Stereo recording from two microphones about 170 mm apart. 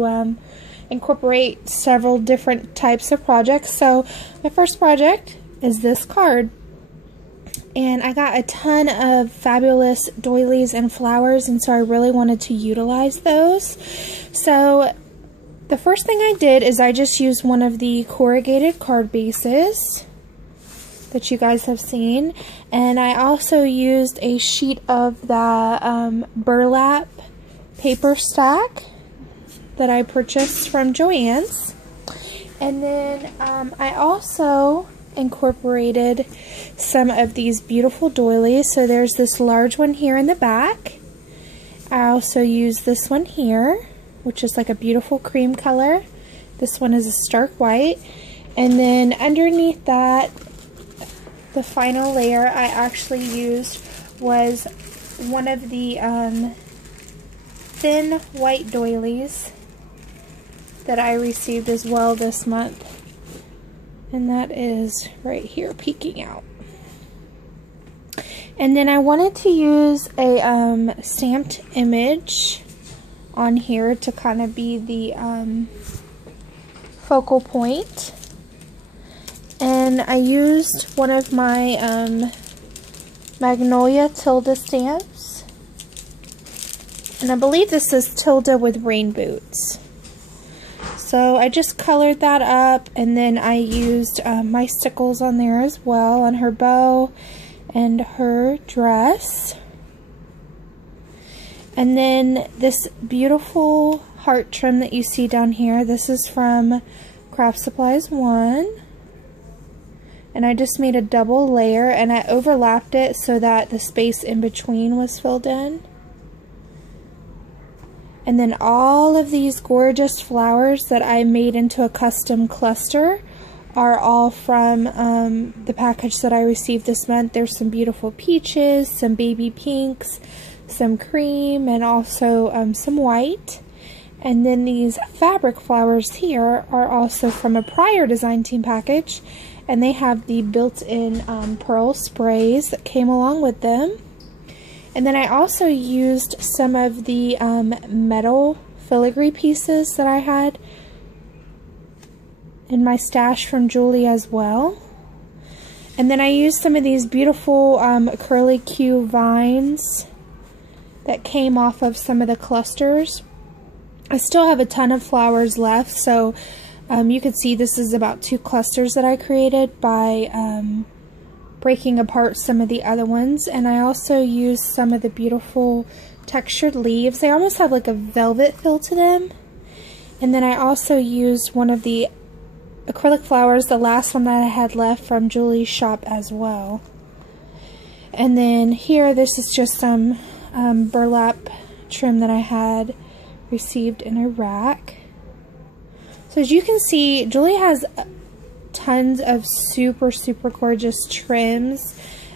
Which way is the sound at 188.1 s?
40° right (ahead or behind).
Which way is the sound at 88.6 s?
35° right (ahead or behind).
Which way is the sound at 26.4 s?
30° right (ahead or behind).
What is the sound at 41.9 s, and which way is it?
Speech, 45° right (ahead or behind).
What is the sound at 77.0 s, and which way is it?
Speech, 5° left (ahead or behind).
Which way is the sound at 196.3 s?
45° right (ahead or behind).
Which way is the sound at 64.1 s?
40° right (ahead or behind).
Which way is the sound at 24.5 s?
25° right (ahead or behind).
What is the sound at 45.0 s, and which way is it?
Speech, 45° right (ahead or behind).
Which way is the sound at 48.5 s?
30° right (ahead or behind).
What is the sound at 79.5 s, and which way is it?
Speech, 5° right (ahead or behind).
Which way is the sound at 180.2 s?
40° right (ahead or behind).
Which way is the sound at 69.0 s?
25° right (ahead or behind).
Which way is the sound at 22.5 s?
40° right (ahead or behind).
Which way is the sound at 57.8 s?
50° right (ahead or behind).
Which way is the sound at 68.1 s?
45° right (ahead or behind).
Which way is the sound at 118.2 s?
40° right (ahead or behind).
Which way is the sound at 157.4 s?
40° right (ahead or behind).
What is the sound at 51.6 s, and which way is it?
Speech, 45° right (ahead or behind).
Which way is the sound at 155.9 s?
40° right (ahead or behind).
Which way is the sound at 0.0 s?
40° right (ahead or behind).